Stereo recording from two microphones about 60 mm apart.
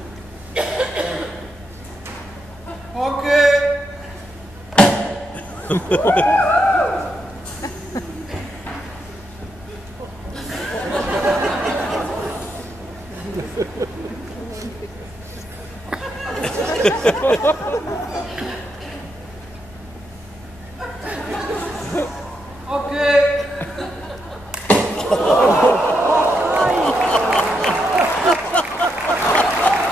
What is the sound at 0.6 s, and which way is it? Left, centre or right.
Cough, centre.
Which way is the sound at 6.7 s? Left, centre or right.
Centre.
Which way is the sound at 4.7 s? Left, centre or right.
Centre.